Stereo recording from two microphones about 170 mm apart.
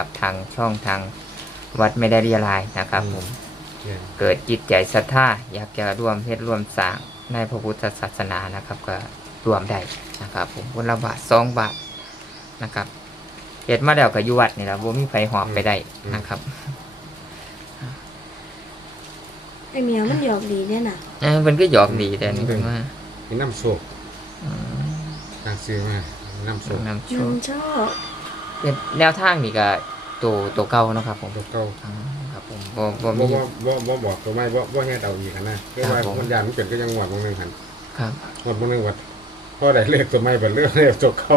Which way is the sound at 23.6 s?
65° right (ahead or behind).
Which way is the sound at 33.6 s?
65° right (ahead or behind).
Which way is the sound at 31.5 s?
60° right (ahead or behind).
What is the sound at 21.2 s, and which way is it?
Speech, centre (ahead or behind).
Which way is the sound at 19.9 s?
50° left (ahead or behind).